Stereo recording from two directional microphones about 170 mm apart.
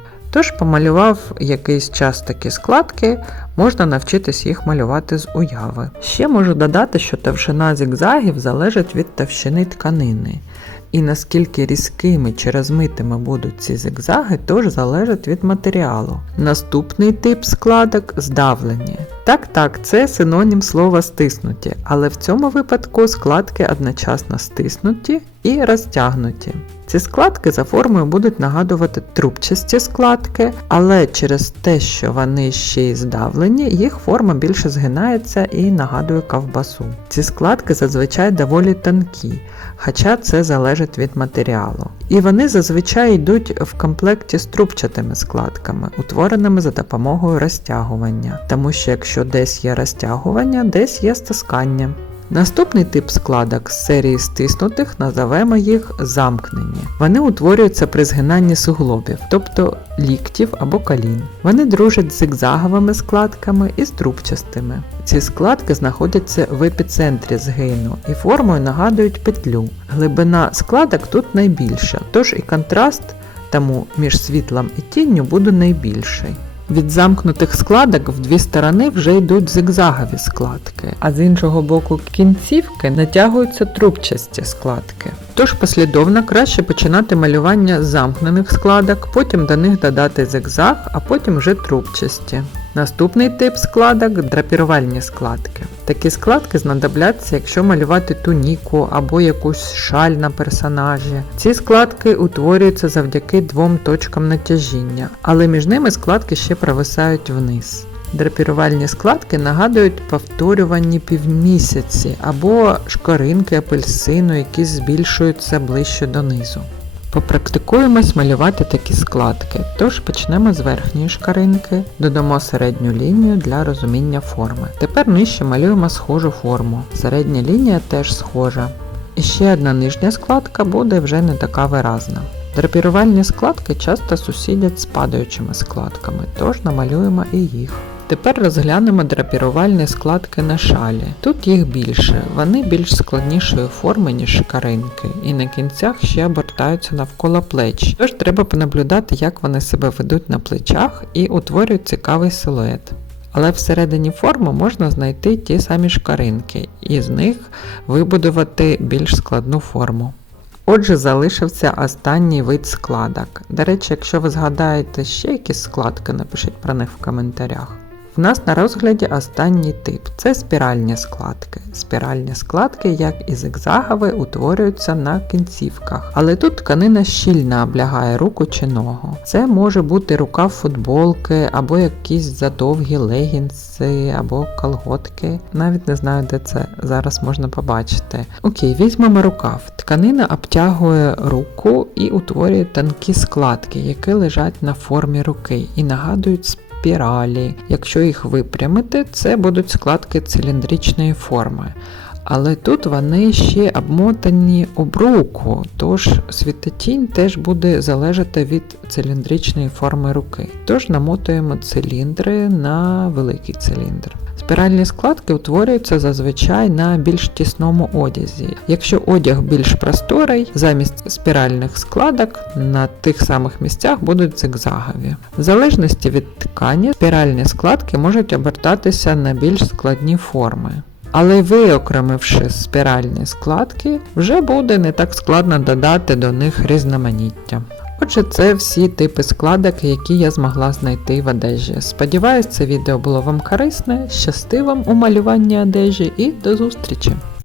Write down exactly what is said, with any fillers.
Тож помалював якийсь час такі складки, можна навчитись їх малювати з уяви. Ще можу додати, що товщина зігзагів залежить від товщини тканини. І наскільки різкими чи розмитими будуть ці зигзаги, теж залежить від матеріалу. Наступний тип складок – здавлені. Так-так, це синонім слова стиснуті, але в цьому випадку складки одночасно стиснуті і розтягнуті. Ці складки за формою будуть нагадувати трубчасті складки, але через те, що вони ще й здавлені, їх форма більше згинається і нагадує ковбасу. Ці складки зазвичай доволі тонкі, хоча це залежить від матеріалу. І вони зазвичай йдуть в комплекті з трубчатими складками, утвореними за допомогою розтягування, тому що якщо десь є розтягування, десь є стискання. Наступний тип складок з серії стиснутих називаємо їх замкнені. Вони утворюються при згинанні суглобів, тобто ліктів або колін. Вони дружать з зигзаговими складками і з трубчастими. Ці складки знаходяться в епіцентрі згину і формою нагадують петлю. Глибина складок тут найбільша, тож і контраст тому між світлом і тінню буде найбільший. Від замкнутих складок в дві сторони вже йдуть зигзагові складки, а з іншого боку кінцівки натягуються трубчасті складки. Тож послідовно краще починати малювання з замкнених складок, потім до них додати зигзаг, а потім вже трубчасті. Наступний тип складок – драпірувальні складки. Такі складки знадобляться, якщо малювати туніку або якусь шаль на персонажі. Ці складки утворюються завдяки двом точкам натяжіння, але між ними складки ще провисають вниз. Драпірувальні складки нагадують повторювані півмісяці або шкоринки апельсину, які збільшуються ближче донизу. Попрактикуємось малювати такі складки, тож почнемо з верхньої шкаринки, додамо середню лінію для розуміння форми. Тепер нижче малюємо схожу форму, середня лінія теж схожа. І ще одна нижня складка буде вже не така виразна. Драпірувальні складки часто сусідять з падаючими складками, тож намалюємо і їх. Тепер розглянемо драпірувальні складки на шалі. Тут їх більше, вони більш складнішої форми, ніж шкаринки, і на кінцях ще обертаються навколо плеч. Тож треба понаблюдати, як вони себе ведуть на плечах і утворюють цікавий силует. Але всередині форми можна знайти ті самі шкаринки, і з них вибудувати більш складну форму. Отже, залишився останній вид складок. До речі, якщо ви згадаєте ще якісь складки, напишіть про них в коментарях. В нас на розгляді останній тип – це спіральні складки. Спіральні складки, як і зигзагові, утворюються на кінцівках, але тут тканина щільно облягає руку чи ногу. Це може бути рукав футболки, або якісь задовгі легінси, або колготки. Навіть не знаю, де це зараз можна побачити. Окей, візьмемо рукав. Тканина обтягує руку і утворює тонкі складки, які лежать на формі руки і нагадують спіралі. Якщо їх випрямити, це будуть складки циліндричної форми. Але тут вони ще обмотані об руку, тож світлотінь теж буде залежати від циліндричної форми руки. Тож намотуємо циліндри на великий циліндр. Спіральні складки утворюються зазвичай на більш тісному одязі. Якщо одяг більш просторий, замість спіральних складок на тих самих місцях будуть зигзагові. В залежності від ткані, спіральні складки можуть обертатися на більш складні форми. Але виокремивши спіральні складки, вже буде не так складно додати до них різноманіття. Отже, це всі типи складок, які я змогла знайти в одежі. Сподіваюсь, це відео було вам корисне, щасти вам у малюванні одежі і до зустрічі!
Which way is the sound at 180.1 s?
20° left (ahead or behind).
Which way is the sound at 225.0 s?
30° left (ahead or behind).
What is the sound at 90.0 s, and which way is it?
Speech, 15° left (ahead or behind).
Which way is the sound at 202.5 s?
35° left (ahead or behind).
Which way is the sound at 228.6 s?
25° left (ahead or behind).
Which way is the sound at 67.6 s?
15° left (ahead or behind).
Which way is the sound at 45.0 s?
20° left (ahead or behind).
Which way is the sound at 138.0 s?
35° left (ahead or behind).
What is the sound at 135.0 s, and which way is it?
Speech, 25° left (ahead or behind).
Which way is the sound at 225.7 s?
35° left (ahead or behind).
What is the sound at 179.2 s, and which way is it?
Speech, 15° left (ahead or behind).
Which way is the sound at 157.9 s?
40° left (ahead or behind).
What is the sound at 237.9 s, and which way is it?
Speech, 20° left (ahead or behind).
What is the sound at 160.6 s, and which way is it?
Speech, 15° left (ahead or behind).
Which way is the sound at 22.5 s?
20° left (ahead or behind).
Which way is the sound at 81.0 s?
10° right (ahead or behind).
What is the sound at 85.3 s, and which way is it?
Speech, 30° left (ahead or behind).